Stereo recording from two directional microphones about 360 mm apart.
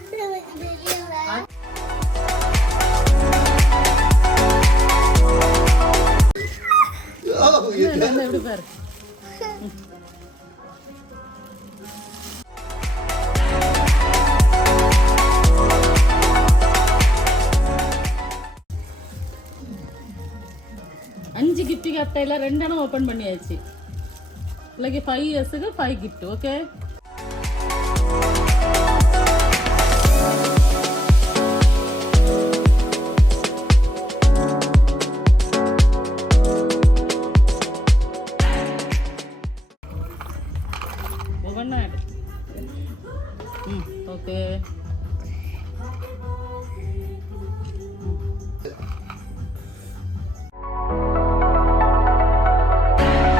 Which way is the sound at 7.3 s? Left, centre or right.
Right.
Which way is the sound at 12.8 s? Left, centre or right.
Centre.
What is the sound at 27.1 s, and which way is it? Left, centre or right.
Music, centre.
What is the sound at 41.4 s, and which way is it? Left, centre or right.
Music, left.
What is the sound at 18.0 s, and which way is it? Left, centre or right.
Music, centre.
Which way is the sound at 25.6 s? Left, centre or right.
Centre.